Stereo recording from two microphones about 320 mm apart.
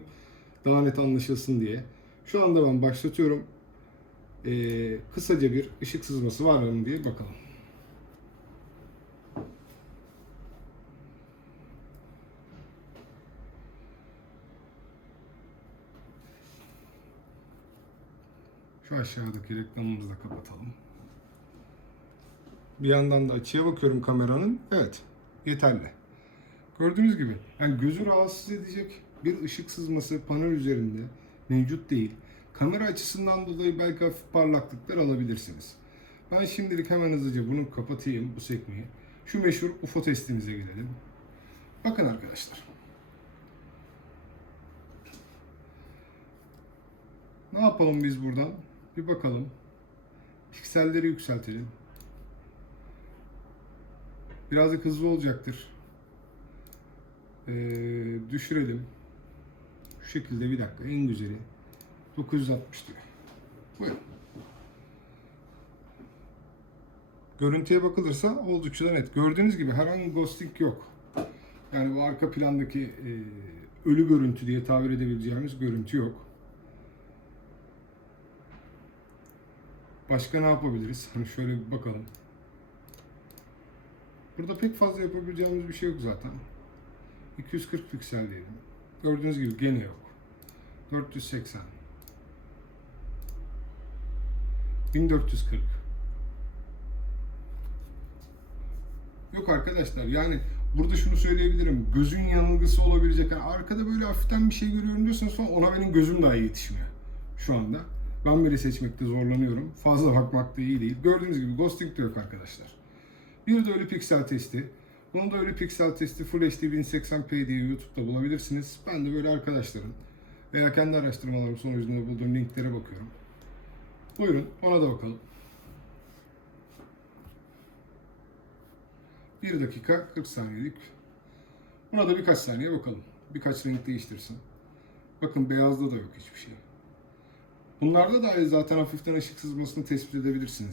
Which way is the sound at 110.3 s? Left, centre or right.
Right.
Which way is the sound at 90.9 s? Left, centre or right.
Right.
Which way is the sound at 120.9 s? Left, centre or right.
Right.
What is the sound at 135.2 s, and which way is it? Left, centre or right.
Speech, right.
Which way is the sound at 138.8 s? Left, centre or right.
Right.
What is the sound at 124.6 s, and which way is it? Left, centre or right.
Speech, right.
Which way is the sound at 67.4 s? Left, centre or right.
Right.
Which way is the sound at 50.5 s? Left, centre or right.
Right.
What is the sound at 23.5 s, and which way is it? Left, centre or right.
Speech, right.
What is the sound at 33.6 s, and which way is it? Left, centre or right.
Speech, right.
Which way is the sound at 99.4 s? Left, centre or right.
Right.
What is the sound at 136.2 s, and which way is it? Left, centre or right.
Speech, right.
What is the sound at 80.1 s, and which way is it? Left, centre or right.
A man's voice, right.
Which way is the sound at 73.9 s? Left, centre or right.
Right.